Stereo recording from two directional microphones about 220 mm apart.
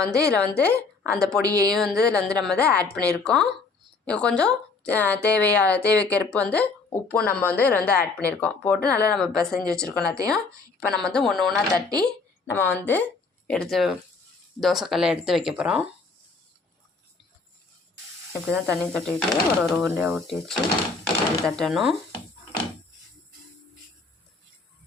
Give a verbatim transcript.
வந்து இதில் வந்து அந்த பொடியையும் வந்து இதில் வந்து நம்ம இதை ஆட் பண்ணியிருக்கோம். கொஞ்சம் தேவையா தேவைக்கேற்ப வந்து உப்பும் நம்ம வந்து இதில் வந்து ஆட் பண்ணியிருக்கோம். போட்டு நல்லா நம்ம பிசைஞ்சு வச்சுருக்கோம் எல்லாத்தையும். இப்போ நம்ம வந்து ஒன்று ஒன்றா தட்டி நம்ம வந்து எடுத்து தோசைக்கல்லை எடுத்து வைக்க போகிறோம். இப்படி தான் தண்ணி தட்டிக்கிட்டு ஒரு ஒரு உருண்டையாக ஊற்றி வச்சு அப்படி தட்டணும்.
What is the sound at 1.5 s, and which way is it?
Speech, 15° right (ahead or behind).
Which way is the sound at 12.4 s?
10° left (ahead or behind).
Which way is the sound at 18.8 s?
5° left (ahead or behind).